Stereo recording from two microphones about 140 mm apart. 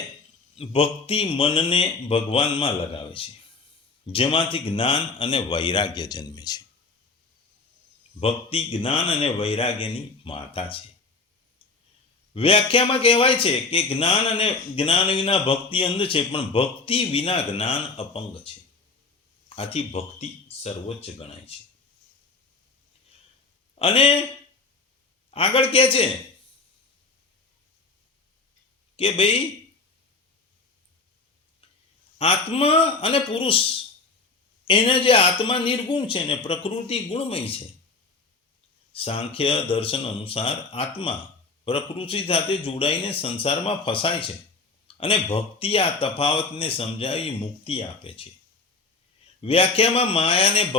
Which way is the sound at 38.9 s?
40° left (ahead or behind).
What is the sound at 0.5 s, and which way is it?
A man's voice, 40° left (ahead or behind).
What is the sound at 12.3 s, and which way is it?
A man's voice, 40° left (ahead or behind).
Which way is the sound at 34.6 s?
40° left (ahead or behind).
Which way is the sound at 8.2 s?
40° left (ahead or behind).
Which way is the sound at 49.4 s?
45° left (ahead or behind).